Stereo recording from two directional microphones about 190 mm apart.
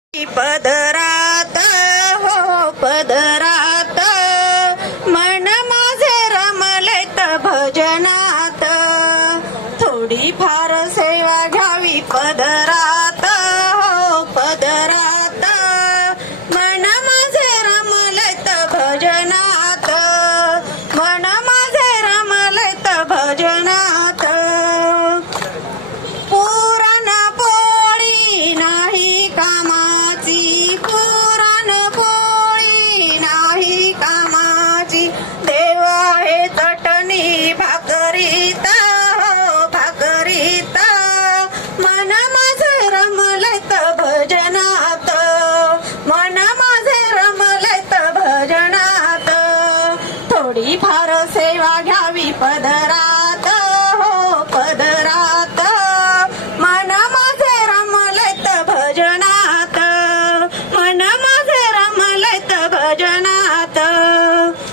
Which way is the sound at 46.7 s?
55° right (ahead or behind).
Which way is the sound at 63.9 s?
50° left (ahead or behind).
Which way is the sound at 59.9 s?
45° left (ahead or behind).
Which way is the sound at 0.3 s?
15° right (ahead or behind).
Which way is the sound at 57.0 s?
25° left (ahead or behind).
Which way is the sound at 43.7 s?
55° right (ahead or behind).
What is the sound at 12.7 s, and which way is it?
Music, 20° left (ahead or behind).